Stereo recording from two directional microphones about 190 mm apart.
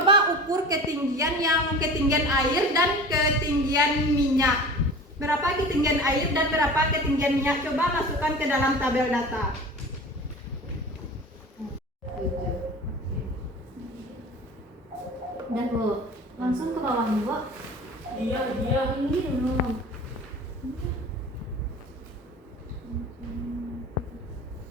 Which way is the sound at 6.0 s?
20° right (ahead or behind).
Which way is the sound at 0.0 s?
20° right (ahead or behind).